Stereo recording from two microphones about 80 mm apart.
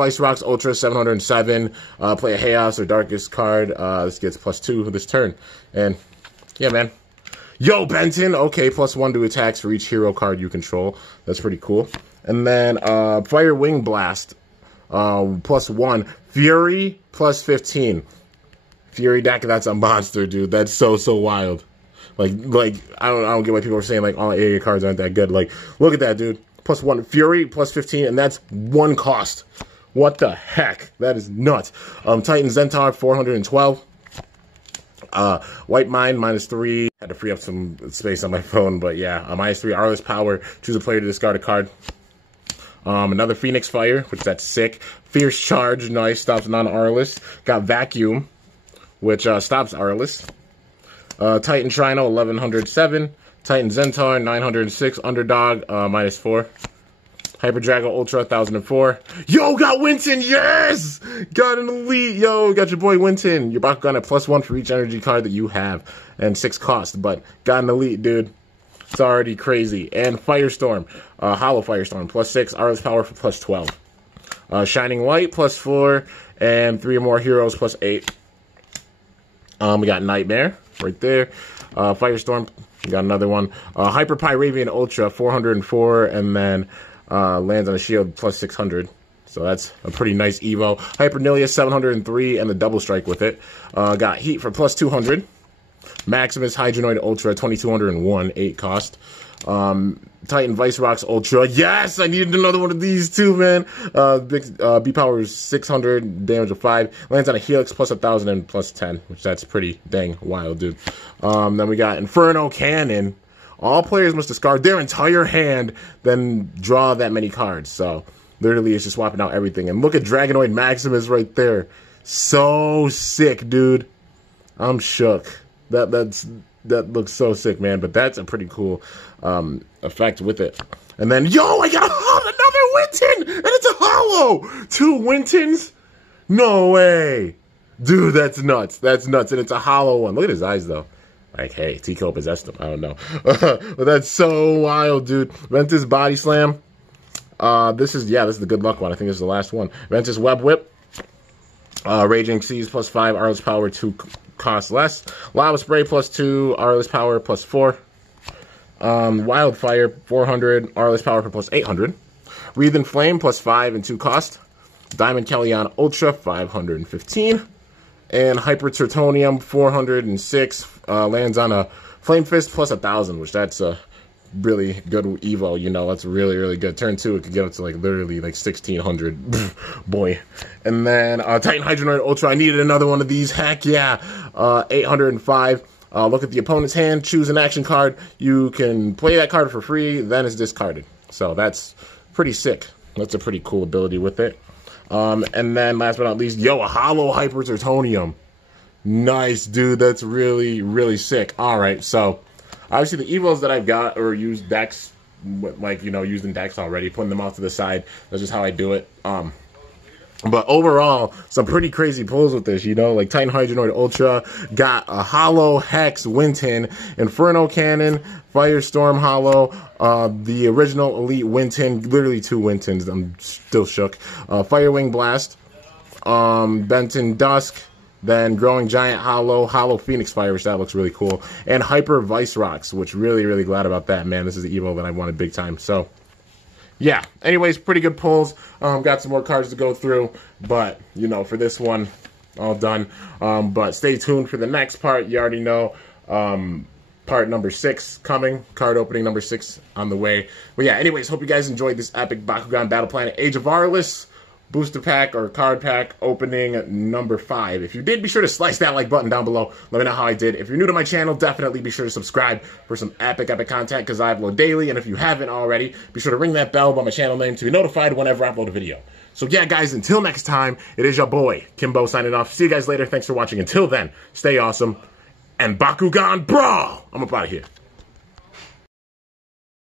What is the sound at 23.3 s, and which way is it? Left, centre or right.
Speech, right.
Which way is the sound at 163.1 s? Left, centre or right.
Right.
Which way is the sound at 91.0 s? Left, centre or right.
Right.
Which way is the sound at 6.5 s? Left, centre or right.
Right.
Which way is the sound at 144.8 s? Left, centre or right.
Centre.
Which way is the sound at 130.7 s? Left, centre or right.
Right.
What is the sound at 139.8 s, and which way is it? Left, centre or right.
Speech, right.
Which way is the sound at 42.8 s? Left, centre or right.
Right.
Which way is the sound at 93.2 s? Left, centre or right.
Right.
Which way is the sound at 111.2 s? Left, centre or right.
Right.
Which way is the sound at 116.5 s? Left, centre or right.
Right.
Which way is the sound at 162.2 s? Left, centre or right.
Right.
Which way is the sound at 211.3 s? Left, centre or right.
Right.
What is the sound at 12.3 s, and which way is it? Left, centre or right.
Speech, right.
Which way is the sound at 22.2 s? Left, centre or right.
Right.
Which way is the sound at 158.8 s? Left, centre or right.
Right.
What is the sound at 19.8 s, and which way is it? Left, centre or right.
Speech, right.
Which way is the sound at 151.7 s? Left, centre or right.
Right.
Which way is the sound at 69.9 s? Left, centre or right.
Centre.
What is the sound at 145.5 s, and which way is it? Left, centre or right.
Speech, right.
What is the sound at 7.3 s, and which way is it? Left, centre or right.
Speech, right.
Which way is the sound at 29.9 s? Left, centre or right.
Right.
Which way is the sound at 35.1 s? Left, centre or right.
Right.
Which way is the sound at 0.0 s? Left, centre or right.
Right.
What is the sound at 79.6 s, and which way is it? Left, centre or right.
Speech, centre.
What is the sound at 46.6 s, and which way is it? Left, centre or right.
A man's voice, right.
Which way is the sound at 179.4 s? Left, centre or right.
Right.